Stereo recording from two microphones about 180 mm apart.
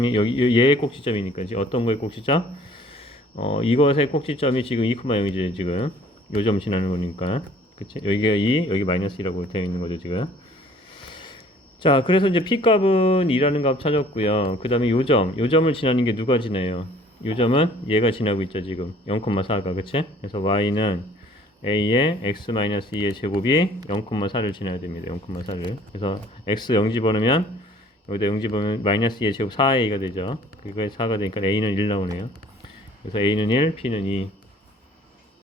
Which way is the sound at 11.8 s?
25° left (ahead or behind).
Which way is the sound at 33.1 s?
25° left (ahead or behind).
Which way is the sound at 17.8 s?
30° left (ahead or behind).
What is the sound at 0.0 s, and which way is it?
Speech, 30° left (ahead or behind).